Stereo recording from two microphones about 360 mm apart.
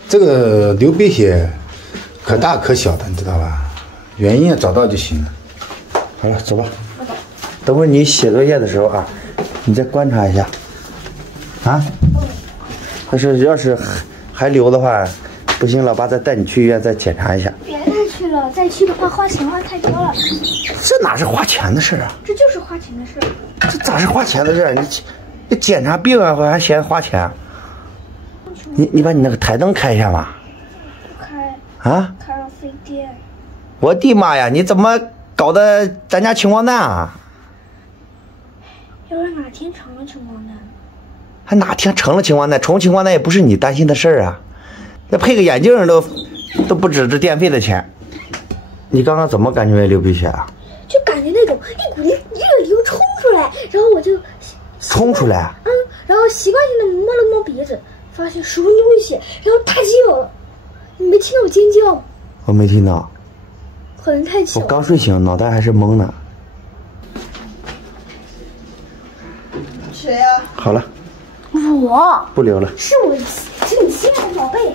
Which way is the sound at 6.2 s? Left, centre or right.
Centre.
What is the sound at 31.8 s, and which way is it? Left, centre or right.
A woman's voice, centre.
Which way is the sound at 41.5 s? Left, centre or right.
Centre.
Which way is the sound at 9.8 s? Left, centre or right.
Centre.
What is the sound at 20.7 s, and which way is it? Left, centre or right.
Speech, centre.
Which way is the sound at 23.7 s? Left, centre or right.
Centre.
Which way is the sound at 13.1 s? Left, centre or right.
Centre.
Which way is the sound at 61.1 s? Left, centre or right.
Centre.